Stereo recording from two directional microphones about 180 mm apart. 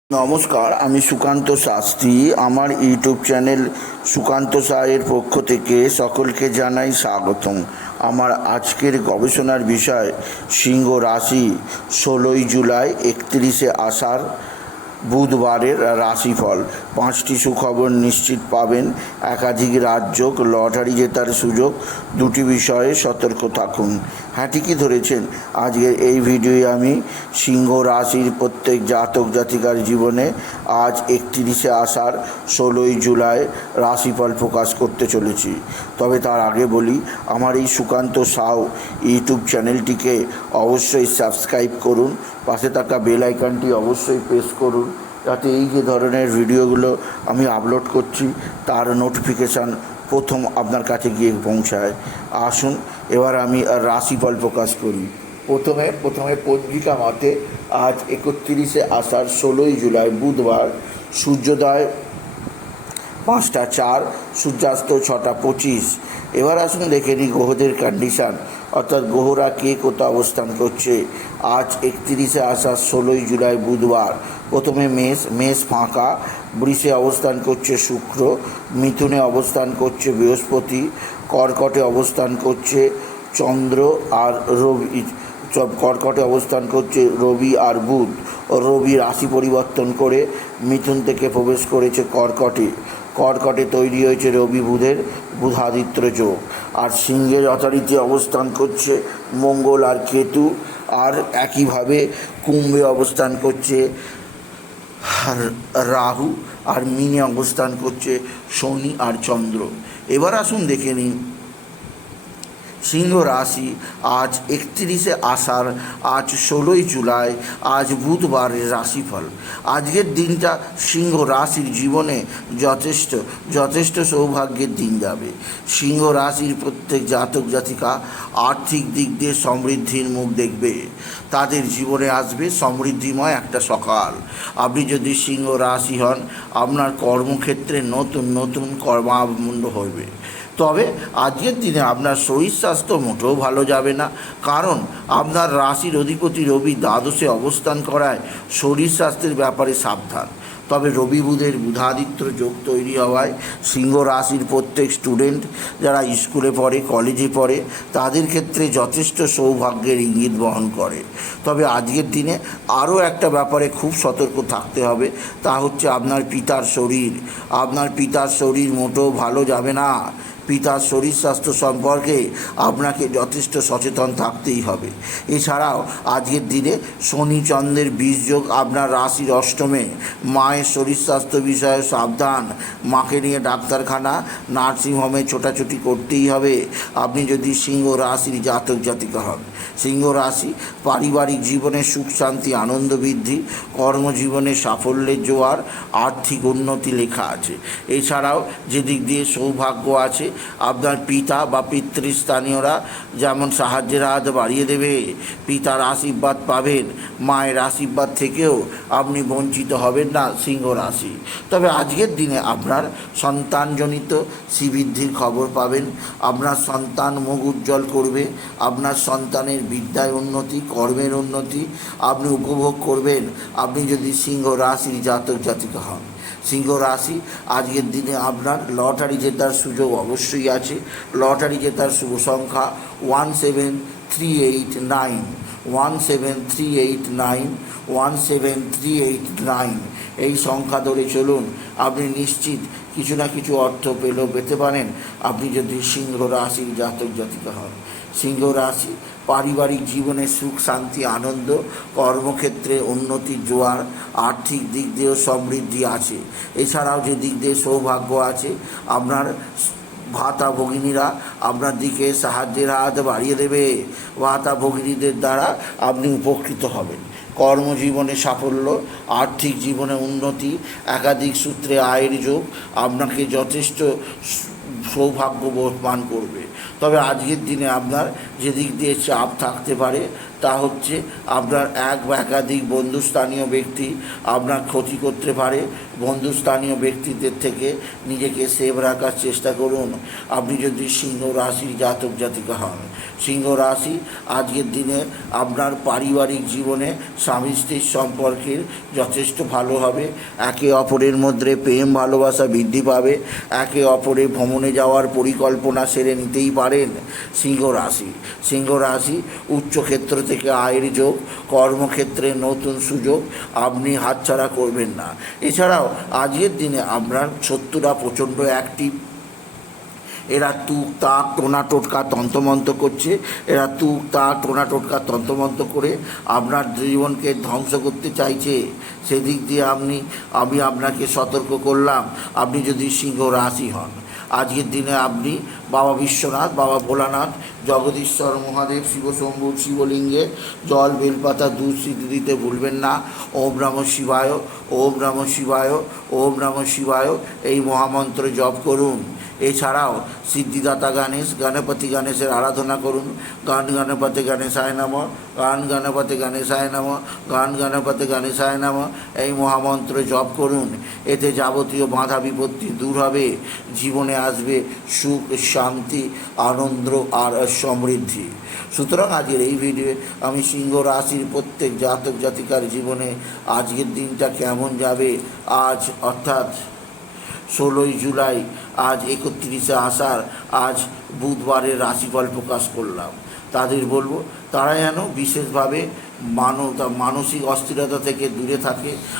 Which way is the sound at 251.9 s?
10° left (ahead or behind).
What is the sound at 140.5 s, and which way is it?
A man's voice, 10° left (ahead or behind).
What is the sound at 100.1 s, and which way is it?
Speech, 20° left (ahead or behind).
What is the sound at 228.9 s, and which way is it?
A man's voice, 25° left (ahead or behind).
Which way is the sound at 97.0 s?
30° right (ahead or behind).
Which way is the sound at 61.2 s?
20° right (ahead or behind).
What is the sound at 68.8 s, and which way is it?
A man's voice, 40° right (ahead or behind).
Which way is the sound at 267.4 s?
5° right (ahead or behind).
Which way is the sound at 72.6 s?
45° right (ahead or behind).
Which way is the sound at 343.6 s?
10° left (ahead or behind).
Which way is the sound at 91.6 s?
45° right (ahead or behind).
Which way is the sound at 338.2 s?
30° left (ahead or behind).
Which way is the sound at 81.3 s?
20° right (ahead or behind).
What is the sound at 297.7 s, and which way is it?
A man's voice, 10° left (ahead or behind).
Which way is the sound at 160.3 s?
5° left (ahead or behind).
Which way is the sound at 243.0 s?
15° left (ahead or behind).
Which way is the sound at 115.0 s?
10° left (ahead or behind).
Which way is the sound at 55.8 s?
35° right (ahead or behind).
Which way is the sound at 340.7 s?
15° left (ahead or behind).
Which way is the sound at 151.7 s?
Centre (ahead or behind).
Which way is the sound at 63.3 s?
40° right (ahead or behind).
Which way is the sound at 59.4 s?
25° right (ahead or behind).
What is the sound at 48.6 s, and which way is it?
Speech, 40° right (ahead or behind).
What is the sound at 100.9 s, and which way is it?
A man's voice, 60° right (ahead or behind).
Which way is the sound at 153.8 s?
15° left (ahead or behind).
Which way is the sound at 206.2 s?
5° left (ahead or behind).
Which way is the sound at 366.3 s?
20° left (ahead or behind).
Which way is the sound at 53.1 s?
40° right (ahead or behind).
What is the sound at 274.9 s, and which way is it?
A man's voice, 5° left (ahead or behind).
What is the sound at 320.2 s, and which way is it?
Speech, 15° left (ahead or behind).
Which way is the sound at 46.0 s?
40° right (ahead or behind).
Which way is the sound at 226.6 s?
15° left (ahead or behind).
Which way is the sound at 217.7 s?
15° left (ahead or behind).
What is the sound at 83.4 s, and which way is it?
Speech, 45° right (ahead or behind).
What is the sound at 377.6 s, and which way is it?
A man's voice, 10° left (ahead or behind).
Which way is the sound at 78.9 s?
45° right (ahead or behind).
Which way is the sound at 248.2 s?
15° left (ahead or behind).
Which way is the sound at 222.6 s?
20° left (ahead or behind).